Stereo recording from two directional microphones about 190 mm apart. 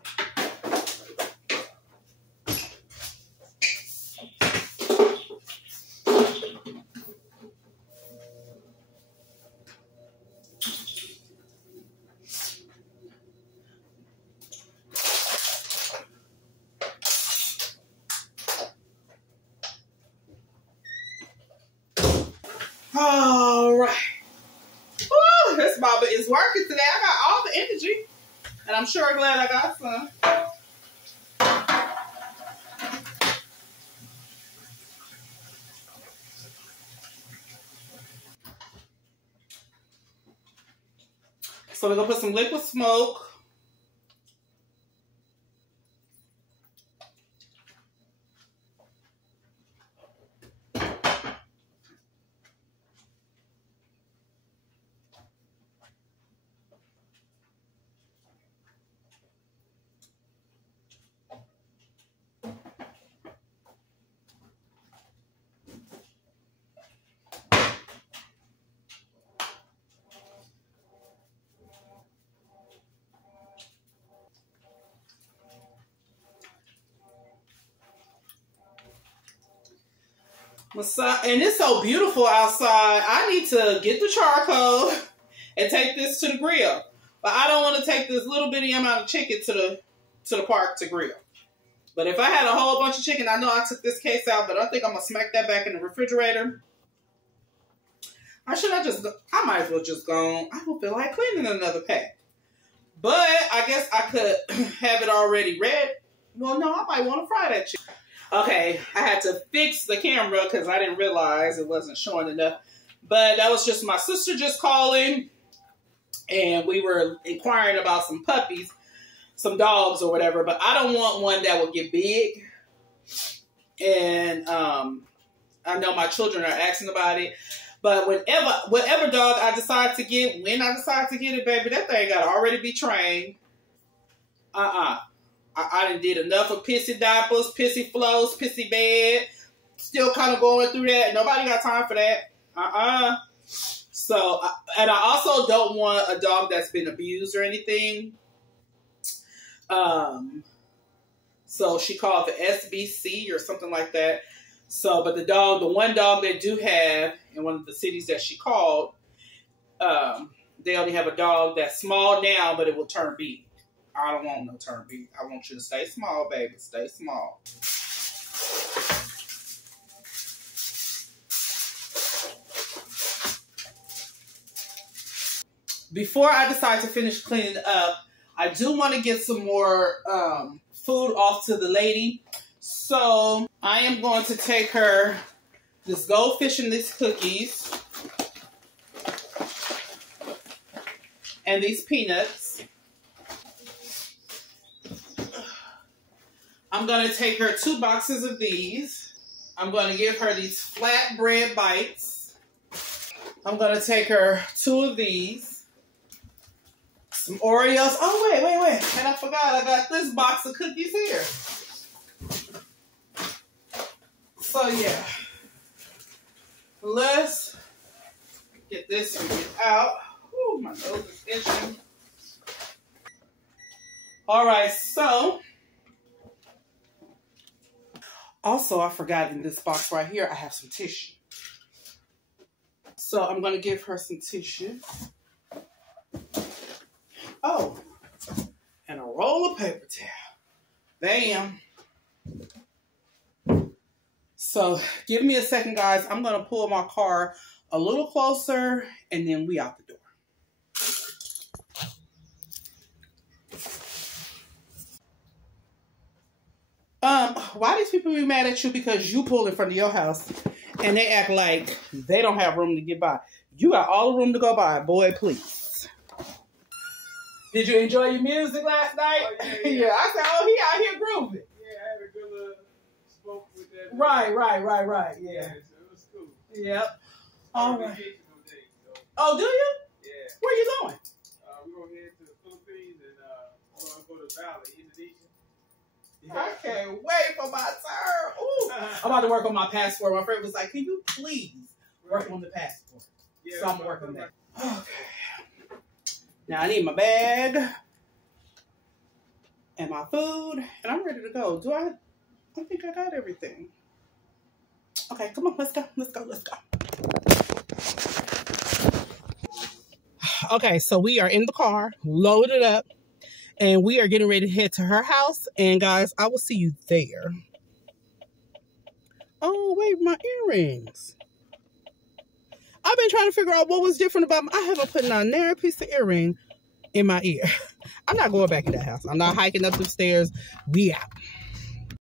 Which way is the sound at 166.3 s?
5° right (ahead or behind).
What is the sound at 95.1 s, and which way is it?
Speech, 5° right (ahead or behind).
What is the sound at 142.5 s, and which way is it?
Speech, 5° right (ahead or behind).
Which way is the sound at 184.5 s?
Centre (ahead or behind).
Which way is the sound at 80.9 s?
5° right (ahead or behind).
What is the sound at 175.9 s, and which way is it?
A man's voice, 5° right (ahead or behind).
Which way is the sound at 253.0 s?
15° right (ahead or behind).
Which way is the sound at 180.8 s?
10° right (ahead or behind).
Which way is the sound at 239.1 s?
Centre (ahead or behind).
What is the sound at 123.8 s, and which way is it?
Speech, 5° right (ahead or behind).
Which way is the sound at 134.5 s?
5° right (ahead or behind).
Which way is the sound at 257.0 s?
Centre (ahead or behind).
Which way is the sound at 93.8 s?
5° right (ahead or behind).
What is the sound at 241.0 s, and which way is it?
A woman's voice, 15° right (ahead or behind).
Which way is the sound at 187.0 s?
5° right (ahead or behind).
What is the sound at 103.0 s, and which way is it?
Speech, 5° right (ahead or behind).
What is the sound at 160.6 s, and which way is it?
Speech, 5° right (ahead or behind).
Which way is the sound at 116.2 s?
Centre (ahead or behind).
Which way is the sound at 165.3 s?
5° right (ahead or behind).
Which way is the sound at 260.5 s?
45° right (ahead or behind).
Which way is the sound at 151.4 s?
5° right (ahead or behind).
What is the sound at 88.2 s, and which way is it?
Speech, 5° right (ahead or behind).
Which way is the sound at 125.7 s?
5° right (ahead or behind).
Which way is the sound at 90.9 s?
5° right (ahead or behind).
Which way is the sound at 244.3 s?
30° right (ahead or behind).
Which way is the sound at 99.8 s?
5° right (ahead or behind).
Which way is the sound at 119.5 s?
5° right (ahead or behind).